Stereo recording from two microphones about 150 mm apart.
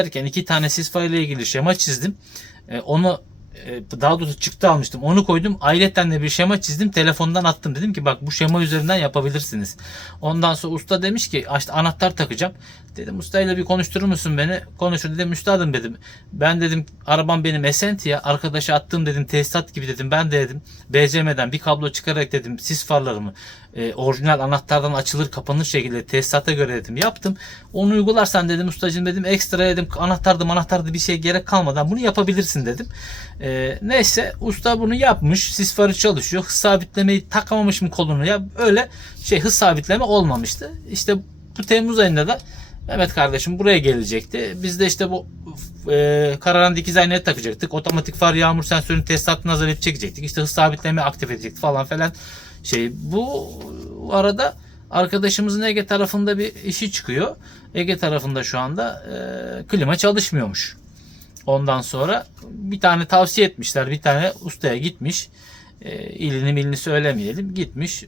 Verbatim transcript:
derken iki tane sysfire ile ilgili şema çizdim. E, onu e, daha doğrusu çıktı almıştım. Onu koydum. Ayrıca de bir şema çizdim. Telefondan attım. Dedim ki bak bu şema üzerinden yapabilirsiniz. Ondan sonra usta demiş ki işte anahtar takacağım. Dedim ustayla bir konuşturur musun beni? Konuşur dedim. Üstadım dedim. Ben dedim arabam benim Esentia. Arkadaşa attığım dedim tesisat gibi dedim. Ben de dedim B C M'den bir kablo çıkararak dedim sis farlarımı e, orijinal anahtardan açılır kapanır şekilde tesisata göre dedim yaptım. Onu uygularsan dedim ustacığım dedim ekstra dedim anahtardı anahtardı bir şey gerek kalmadan bunu yapabilirsin dedim. E, neyse usta bunu yapmış. Sis farı çalışıyor. Hız sabitlemeyi takamamış mı kolunu ya öyle şey hız sabitleme olmamıştı. İşte bu Temmuz ayında da Mehmet kardeşim buraya gelecekti. Biz de işte bu e, kararan dikiz aynayı takacaktık. Otomatik far yağmur sensörünün tesisatını hazırlayıp çekecektik. İşte hız sabitleme aktif edecektik falan falan. Şey bu arada arkadaşımızın Ege tarafında bir işi çıkıyor. Ege tarafında şu anda e, klima çalışmıyormuş. Ondan sonra bir tane tavsiye etmişler. Bir tane ustaya gitmiş. E, ilini milini söylemeyelim. Gitmiş.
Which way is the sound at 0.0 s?
5° left (ahead or behind).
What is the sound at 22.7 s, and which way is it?
Speech, 5° left (ahead or behind).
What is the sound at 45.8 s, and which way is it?
Speech, 5° left (ahead or behind).